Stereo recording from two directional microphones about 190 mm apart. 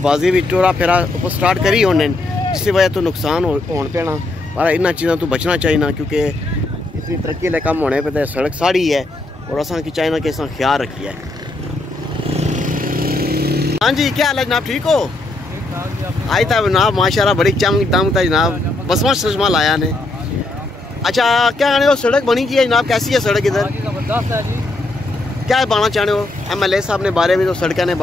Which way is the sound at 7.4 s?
10° right (ahead or behind).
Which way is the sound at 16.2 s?
Centre (ahead or behind).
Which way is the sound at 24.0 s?
10° right (ahead or behind).